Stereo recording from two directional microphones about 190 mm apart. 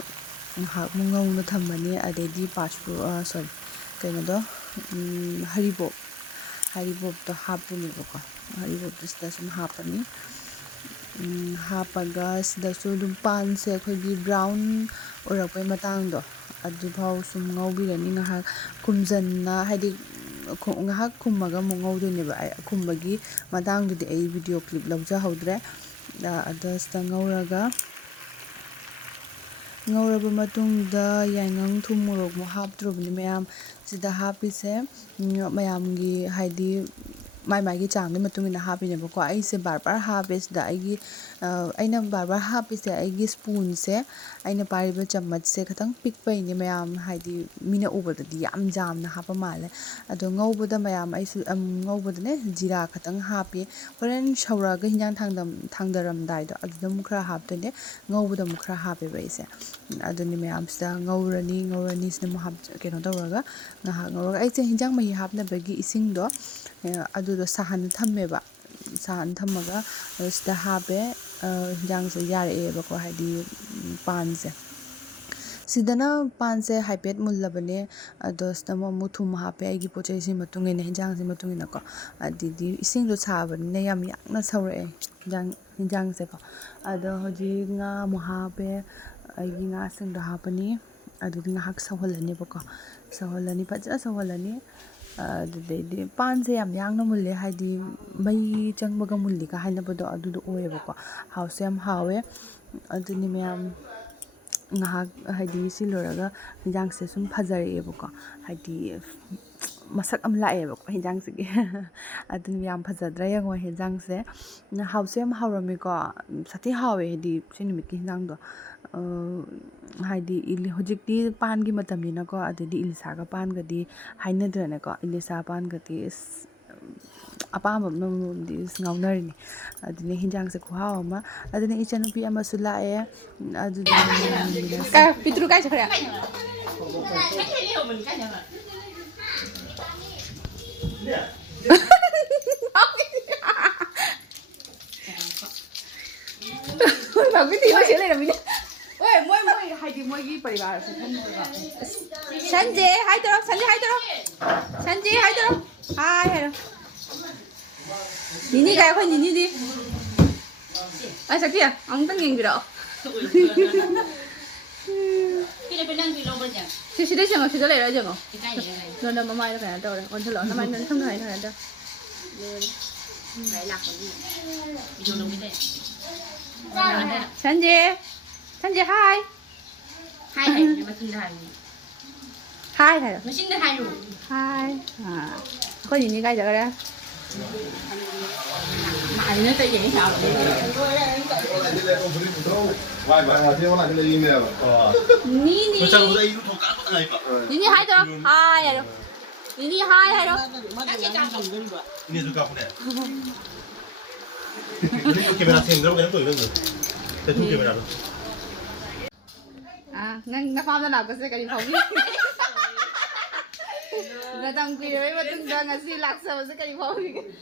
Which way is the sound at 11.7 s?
30° left (ahead or behind).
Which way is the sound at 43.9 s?
20° left (ahead or behind).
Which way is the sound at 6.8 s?
20° left (ahead or behind).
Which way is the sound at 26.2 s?
30° left (ahead or behind).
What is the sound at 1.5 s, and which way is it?
Speech, 30° left (ahead or behind).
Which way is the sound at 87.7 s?
10° left (ahead or behind).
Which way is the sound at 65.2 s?
20° left (ahead or behind).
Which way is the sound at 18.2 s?
35° left (ahead or behind).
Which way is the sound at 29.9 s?
30° left (ahead or behind).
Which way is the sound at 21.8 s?
15° left (ahead or behind).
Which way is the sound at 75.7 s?
20° left (ahead or behind).